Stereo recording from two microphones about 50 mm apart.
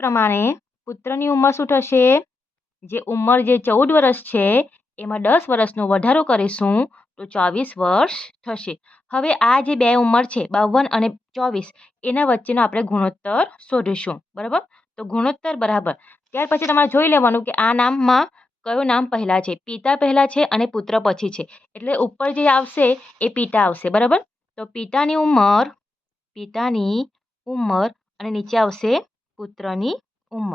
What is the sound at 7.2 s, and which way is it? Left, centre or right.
A woman's voice, left.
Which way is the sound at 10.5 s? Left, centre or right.
Centre.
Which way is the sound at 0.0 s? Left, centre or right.
Left.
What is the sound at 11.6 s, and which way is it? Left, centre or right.
A woman's voice, left.